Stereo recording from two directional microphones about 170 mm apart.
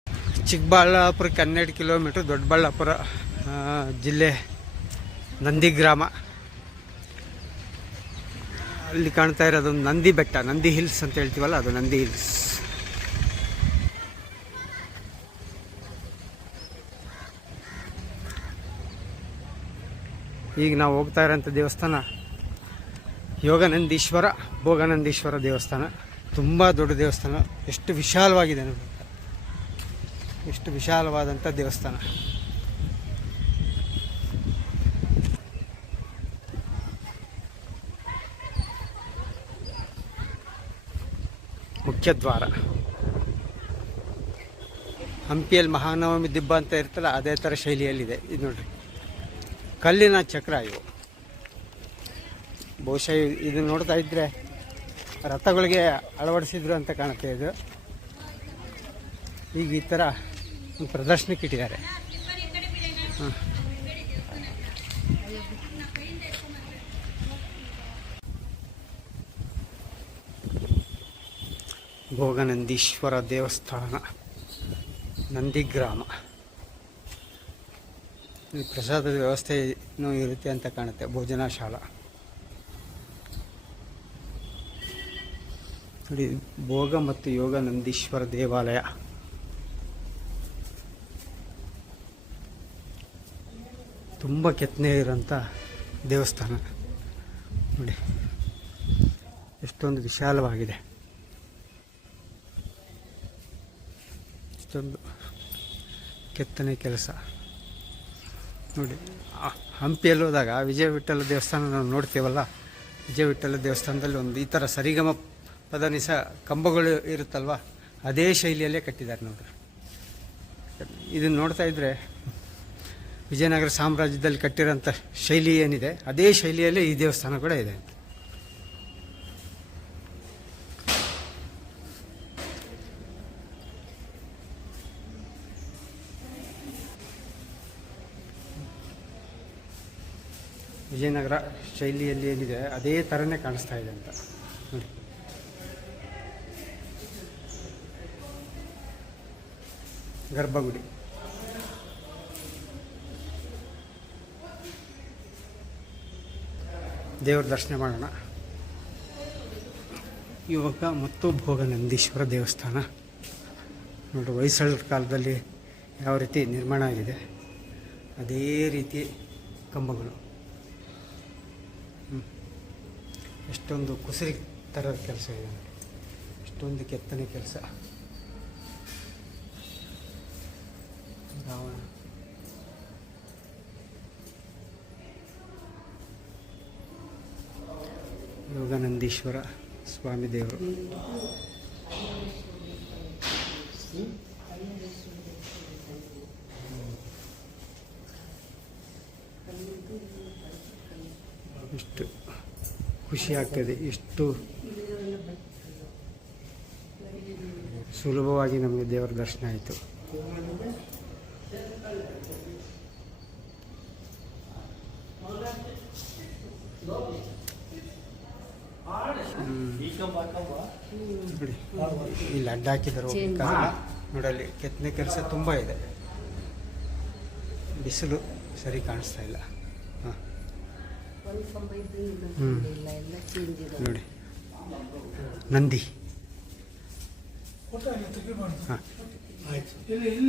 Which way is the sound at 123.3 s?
Centre (ahead or behind).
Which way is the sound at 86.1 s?
15° right (ahead or behind).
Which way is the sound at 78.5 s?
Centre (ahead or behind).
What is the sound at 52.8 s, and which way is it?
Speech, centre (ahead or behind).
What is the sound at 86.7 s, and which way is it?
Speech, centre (ahead or behind).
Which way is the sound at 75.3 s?
5° right (ahead or behind).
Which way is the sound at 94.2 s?
10° right (ahead or behind).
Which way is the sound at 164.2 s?
10° right (ahead or behind).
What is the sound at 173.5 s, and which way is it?
A man's voice, centre (ahead or behind).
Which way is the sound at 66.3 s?
30° right (ahead or behind).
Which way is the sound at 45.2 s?
5° left (ahead or behind).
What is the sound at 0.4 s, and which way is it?
A man's voice, centre (ahead or behind).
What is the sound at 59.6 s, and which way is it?
Speech, 10° left (ahead or behind).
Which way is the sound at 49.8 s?
5° left (ahead or behind).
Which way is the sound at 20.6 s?
15° right (ahead or behind).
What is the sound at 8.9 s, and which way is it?
A man's voice, centre (ahead or behind).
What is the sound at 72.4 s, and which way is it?
Speech, 5° right (ahead or behind).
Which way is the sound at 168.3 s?
Centre (ahead or behind).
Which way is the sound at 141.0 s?
5° left (ahead or behind).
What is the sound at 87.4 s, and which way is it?
A man's voice, centre (ahead or behind).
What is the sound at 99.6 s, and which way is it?
A man's voice, 15° right (ahead or behind).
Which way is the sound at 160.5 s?
5° right (ahead or behind).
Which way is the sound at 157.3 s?
Centre (ahead or behind).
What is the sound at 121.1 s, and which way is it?
Speech, 10° right (ahead or behind).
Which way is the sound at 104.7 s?
Centre (ahead or behind).